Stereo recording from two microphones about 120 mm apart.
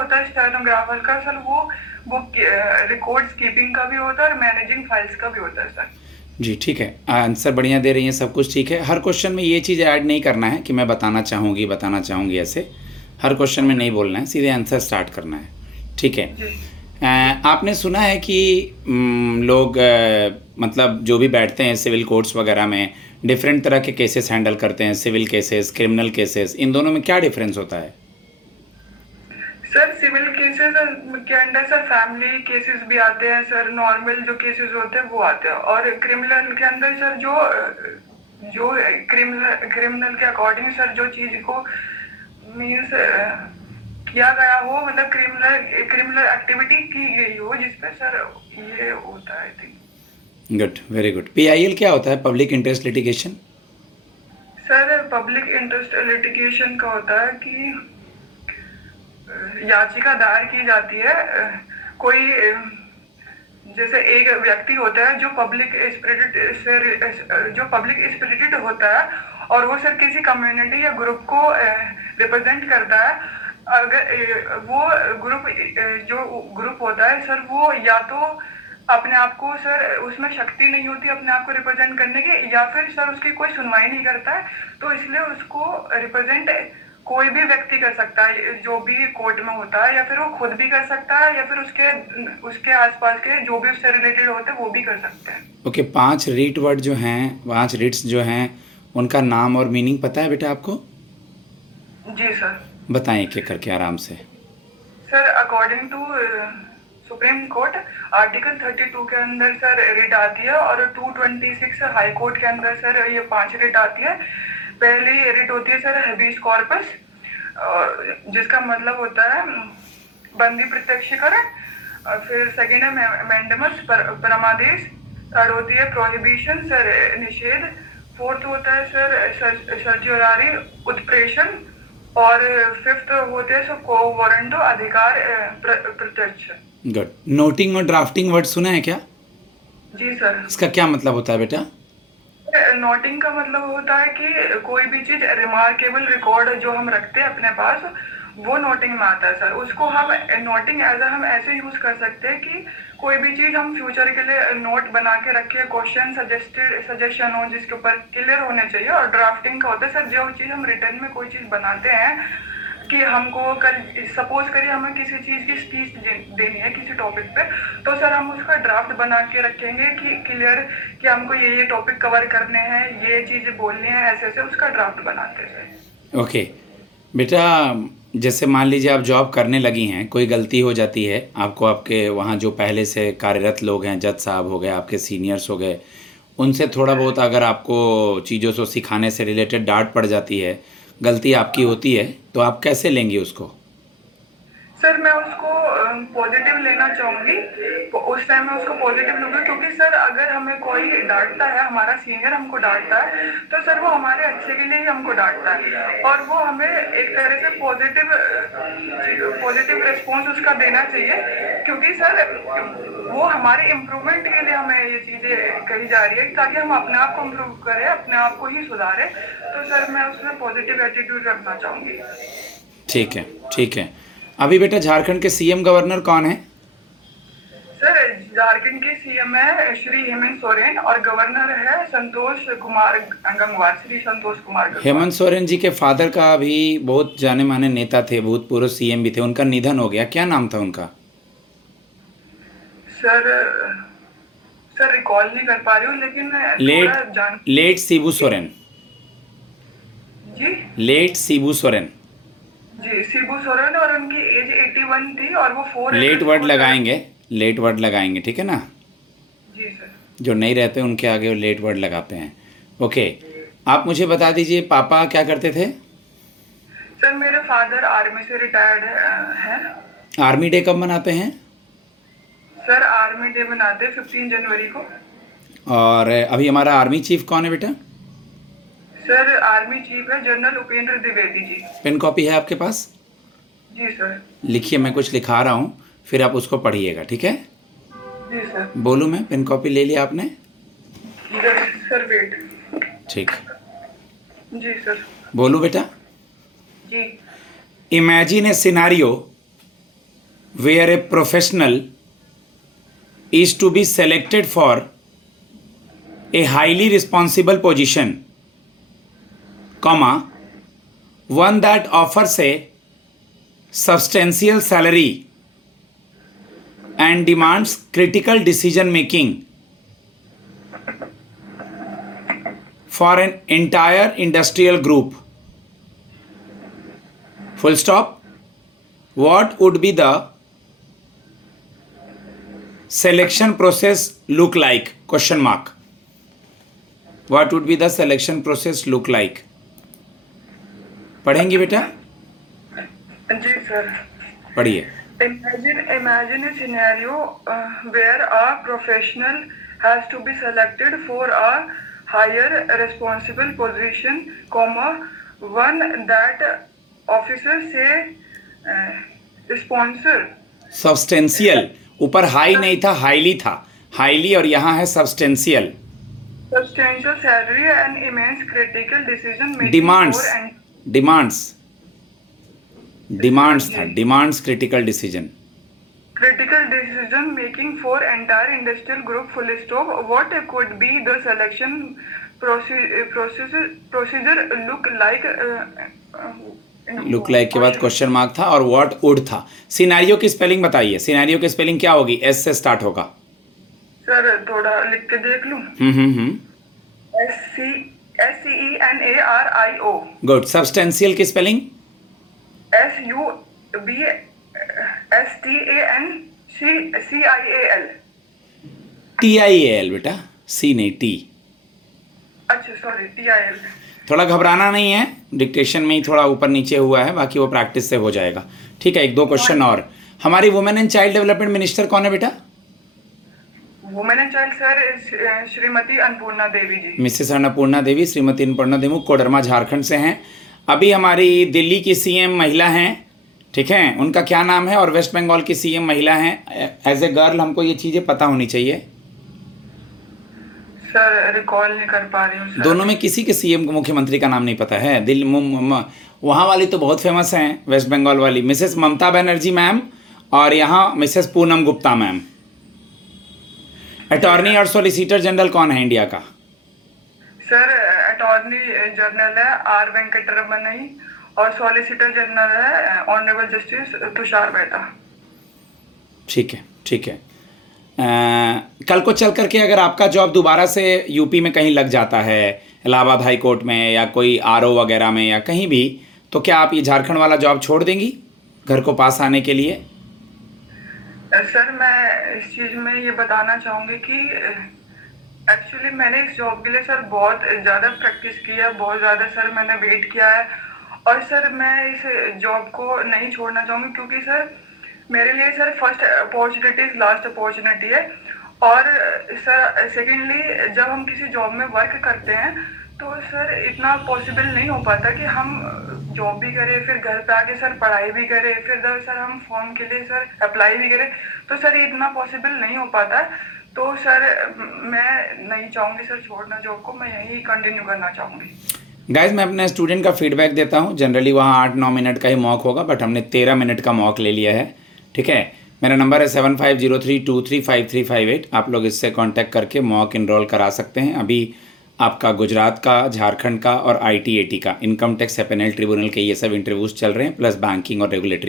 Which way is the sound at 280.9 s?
35° right (ahead or behind).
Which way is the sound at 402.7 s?
35° right (ahead or behind).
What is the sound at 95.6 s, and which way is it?
Speech, centre (ahead or behind).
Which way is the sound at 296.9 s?
35° right (ahead or behind).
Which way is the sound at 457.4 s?
35° right (ahead or behind).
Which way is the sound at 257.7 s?
5° left (ahead or behind).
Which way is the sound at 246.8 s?
35° right (ahead or behind).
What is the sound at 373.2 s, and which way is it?
Speech, centre (ahead or behind).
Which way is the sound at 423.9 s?
35° right (ahead or behind).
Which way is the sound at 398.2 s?
35° right (ahead or behind).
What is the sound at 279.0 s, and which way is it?
A man's voice, 35° right (ahead or behind).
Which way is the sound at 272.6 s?
35° right (ahead or behind).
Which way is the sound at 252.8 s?
35° right (ahead or behind).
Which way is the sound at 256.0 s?
Centre (ahead or behind).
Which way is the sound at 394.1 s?
35° right (ahead or behind).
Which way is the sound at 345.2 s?
35° right (ahead or behind).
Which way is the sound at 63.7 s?
35° right (ahead or behind).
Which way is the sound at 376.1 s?
35° right (ahead or behind).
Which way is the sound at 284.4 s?
Centre (ahead or behind).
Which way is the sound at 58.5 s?
30° right (ahead or behind).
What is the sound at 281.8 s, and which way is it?
Speech, centre (ahead or behind).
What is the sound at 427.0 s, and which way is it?
Speech, centre (ahead or behind).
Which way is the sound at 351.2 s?
35° right (ahead or behind).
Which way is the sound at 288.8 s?
Centre (ahead or behind).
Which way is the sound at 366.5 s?
35° right (ahead or behind).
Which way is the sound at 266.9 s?
35° right (ahead or behind).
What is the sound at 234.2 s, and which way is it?
A man's voice, 35° right (ahead or behind).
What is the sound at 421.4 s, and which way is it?
Speech, centre (ahead or behind).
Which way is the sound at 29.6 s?
35° right (ahead or behind).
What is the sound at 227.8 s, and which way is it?
A man's voice, 35° right (ahead or behind).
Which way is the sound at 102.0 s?
35° right (ahead or behind).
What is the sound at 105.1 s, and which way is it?
Speech, 35° right (ahead or behind).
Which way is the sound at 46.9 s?
30° right (ahead or behind).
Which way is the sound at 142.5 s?
35° right (ahead or behind).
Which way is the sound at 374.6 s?
5° left (ahead or behind).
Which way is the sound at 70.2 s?
35° right (ahead or behind).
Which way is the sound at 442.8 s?
Centre (ahead or behind).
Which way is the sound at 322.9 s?
Centre (ahead or behind).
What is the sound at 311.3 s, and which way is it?
Speech, centre (ahead or behind).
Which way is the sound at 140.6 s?
Centre (ahead or behind).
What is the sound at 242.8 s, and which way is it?
A man's voice, 35° right (ahead or behind).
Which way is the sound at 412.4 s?
35° right (ahead or behind).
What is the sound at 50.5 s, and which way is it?
Speech, centre (ahead or behind).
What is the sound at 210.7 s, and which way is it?
A man's voice, 35° right (ahead or behind).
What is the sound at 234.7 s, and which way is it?
Speech, centre (ahead or behind).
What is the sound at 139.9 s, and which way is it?
A man's voice, 35° right (ahead or behind).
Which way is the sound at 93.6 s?
35° right (ahead or behind).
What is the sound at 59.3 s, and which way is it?
Speech, 30° right (ahead or behind).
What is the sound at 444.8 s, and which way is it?
A man's voice, 5° left (ahead or behind).